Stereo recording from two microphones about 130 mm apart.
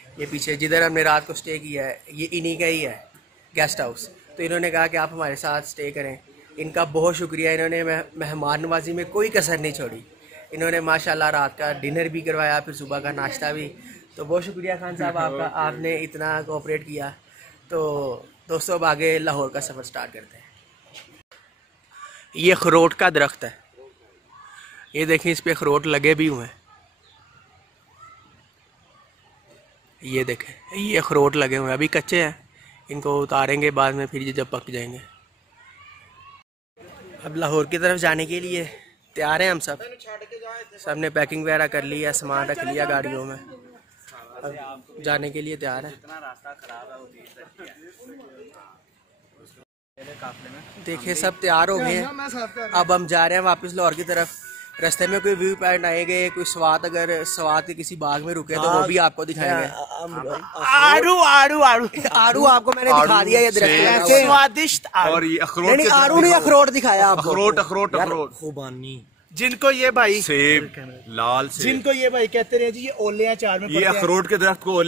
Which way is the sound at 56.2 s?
25° right (ahead or behind).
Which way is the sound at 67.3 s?
30° left (ahead or behind).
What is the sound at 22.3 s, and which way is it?
Speech, centre (ahead or behind).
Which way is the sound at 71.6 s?
55° right (ahead or behind).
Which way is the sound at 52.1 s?
40° left (ahead or behind).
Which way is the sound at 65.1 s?
30° left (ahead or behind).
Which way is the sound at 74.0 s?
20° right (ahead or behind).